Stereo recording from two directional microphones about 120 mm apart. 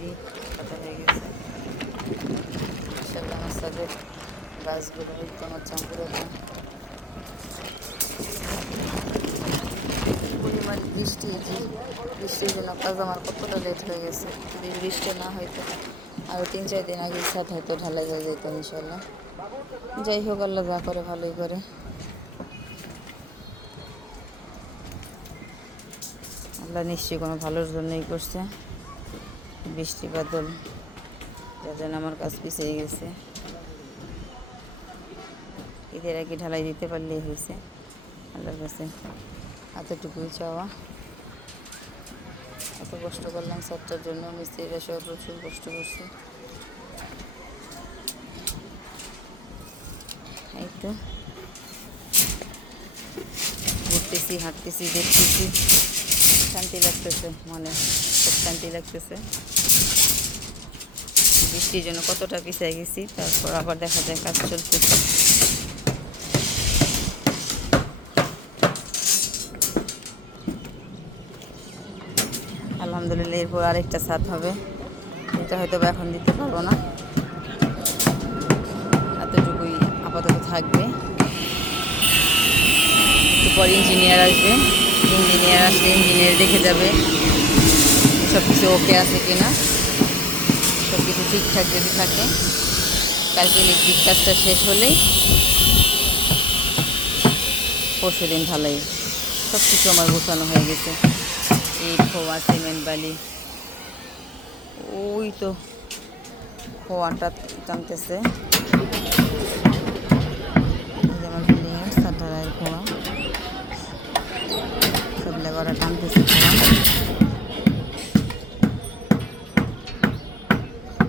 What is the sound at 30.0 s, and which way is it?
Speech, 15° right (ahead or behind).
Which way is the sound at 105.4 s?
5° right (ahead or behind).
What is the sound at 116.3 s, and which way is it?
Speech, 5° left (ahead or behind).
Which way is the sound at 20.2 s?
45° right (ahead or behind).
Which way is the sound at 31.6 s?
15° right (ahead or behind).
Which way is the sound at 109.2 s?
15° left (ahead or behind).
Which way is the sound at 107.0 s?
25° right (ahead or behind).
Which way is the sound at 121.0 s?
15° left (ahead or behind).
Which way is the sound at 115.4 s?
20° right (ahead or behind).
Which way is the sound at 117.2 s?
30° left (ahead or behind).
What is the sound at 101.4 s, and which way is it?
Music, 10° right (ahead or behind).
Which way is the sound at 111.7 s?
15° right (ahead or behind).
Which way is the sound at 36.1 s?
15° right (ahead or behind).